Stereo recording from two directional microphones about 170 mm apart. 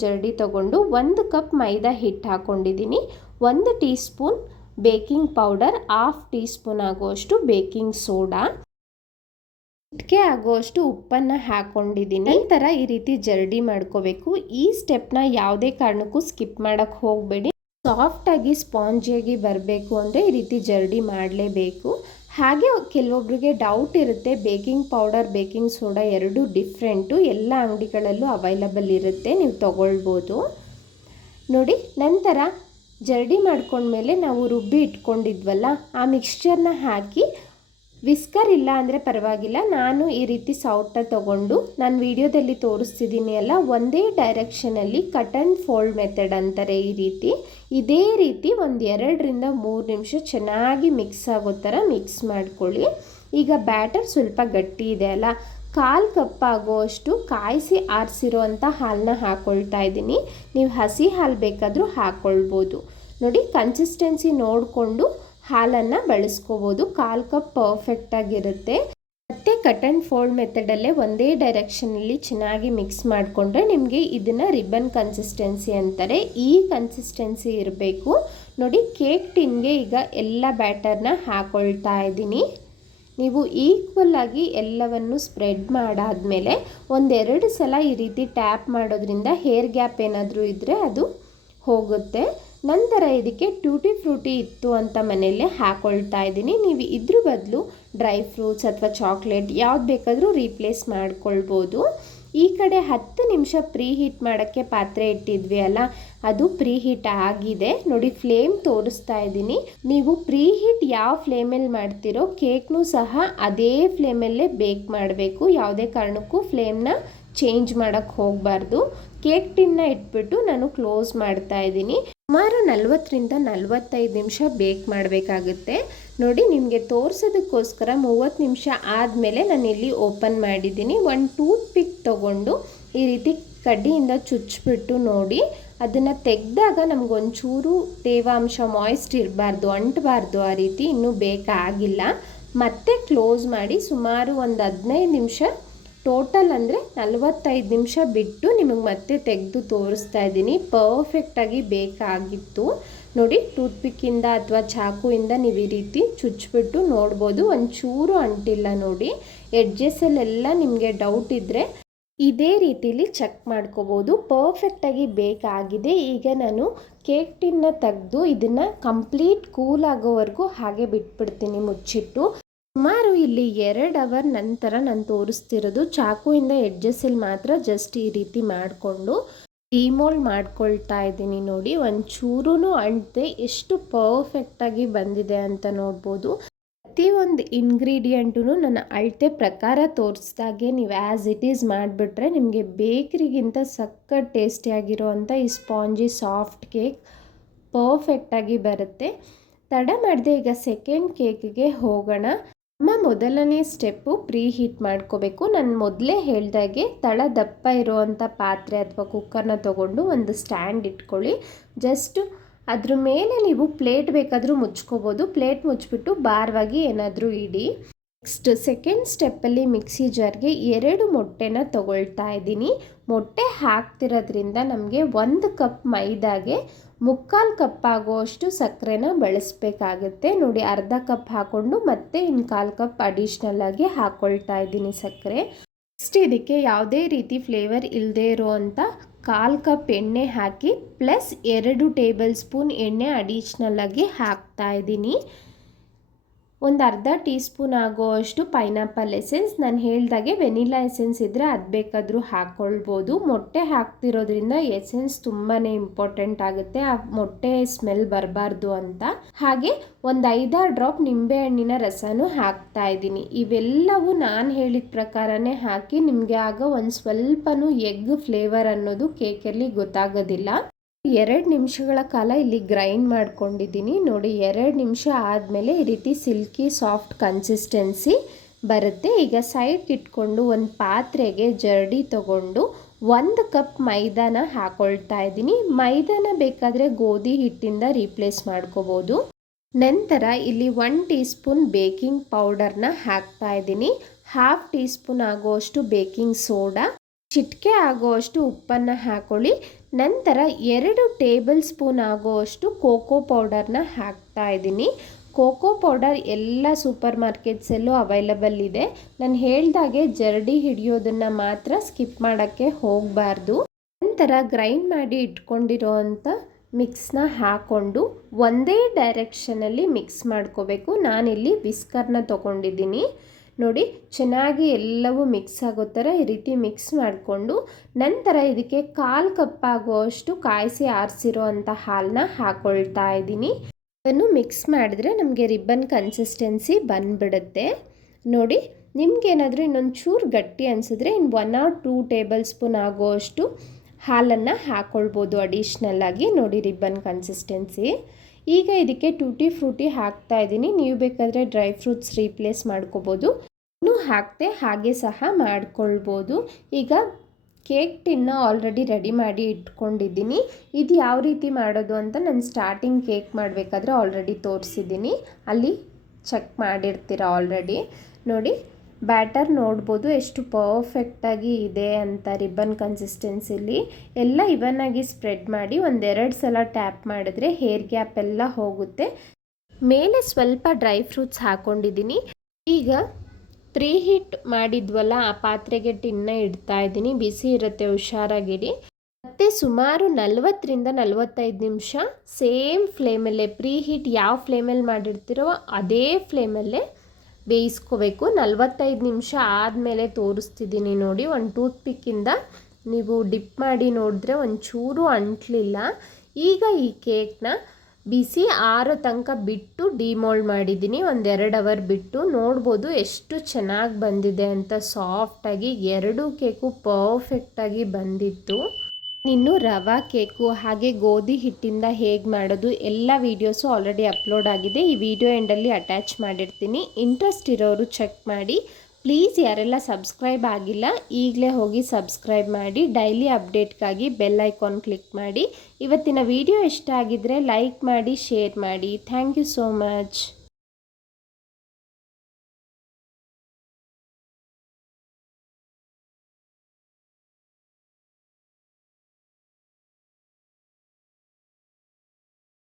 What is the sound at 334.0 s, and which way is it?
A woman's voice, 60° left (ahead or behind).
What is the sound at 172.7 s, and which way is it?
Speech, 60° left (ahead or behind).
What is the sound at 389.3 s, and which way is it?
A woman's voice, 50° left (ahead or behind).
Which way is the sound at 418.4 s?
Centre (ahead or behind).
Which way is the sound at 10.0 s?
65° left (ahead or behind).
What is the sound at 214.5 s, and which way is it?
Speech, 20° left (ahead or behind).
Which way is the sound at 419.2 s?
55° left (ahead or behind).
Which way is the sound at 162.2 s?
65° left (ahead or behind).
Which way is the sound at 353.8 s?
55° left (ahead or behind).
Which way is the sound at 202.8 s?
50° left (ahead or behind).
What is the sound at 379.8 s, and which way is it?
A woman's voice, 60° left (ahead or behind).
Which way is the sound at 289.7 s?
55° left (ahead or behind).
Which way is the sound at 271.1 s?
55° left (ahead or behind).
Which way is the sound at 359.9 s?
25° left (ahead or behind).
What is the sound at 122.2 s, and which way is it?
A woman's voice, 70° left (ahead or behind).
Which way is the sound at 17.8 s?
65° left (ahead or behind).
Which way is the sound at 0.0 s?
25° left (ahead or behind).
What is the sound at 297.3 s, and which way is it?
A woman's voice, 65° left (ahead or behind).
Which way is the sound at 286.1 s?
40° left (ahead or behind).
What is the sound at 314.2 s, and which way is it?
A woman's voice, 50° left (ahead or behind).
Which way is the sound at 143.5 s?
35° left (ahead or behind).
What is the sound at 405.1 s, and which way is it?
A woman's voice, 20° left (ahead or behind).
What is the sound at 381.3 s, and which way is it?
A woman's voice, 60° left (ahead or behind).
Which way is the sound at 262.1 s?
40° left (ahead or behind).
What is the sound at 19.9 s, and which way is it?
Speech, 40° left (ahead or behind).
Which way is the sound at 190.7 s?
45° left (ahead or behind).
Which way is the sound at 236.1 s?
55° left (ahead or behind).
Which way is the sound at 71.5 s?
45° left (ahead or behind).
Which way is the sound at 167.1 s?
30° left (ahead or behind).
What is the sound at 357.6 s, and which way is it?
A woman's voice, 35° left (ahead or behind).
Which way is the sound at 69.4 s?
60° left (ahead or behind).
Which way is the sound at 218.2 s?
50° left (ahead or behind).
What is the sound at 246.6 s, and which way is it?
A woman's voice, 40° left (ahead or behind).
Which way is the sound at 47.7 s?
30° left (ahead or behind).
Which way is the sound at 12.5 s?
60° left (ahead or behind).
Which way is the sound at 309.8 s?
30° left (ahead or behind).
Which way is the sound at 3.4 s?
25° left (ahead or behind).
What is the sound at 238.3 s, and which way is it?
A woman's voice, 55° left (ahead or behind).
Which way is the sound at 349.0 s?
30° left (ahead or behind).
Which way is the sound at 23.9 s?
40° left (ahead or behind).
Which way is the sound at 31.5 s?
35° left (ahead or behind).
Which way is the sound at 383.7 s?
40° left (ahead or behind).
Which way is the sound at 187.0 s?
60° left (ahead or behind).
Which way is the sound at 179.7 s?
60° left (ahead or behind).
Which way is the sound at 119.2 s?
35° left (ahead or behind).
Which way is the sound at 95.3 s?
35° left (ahead or behind).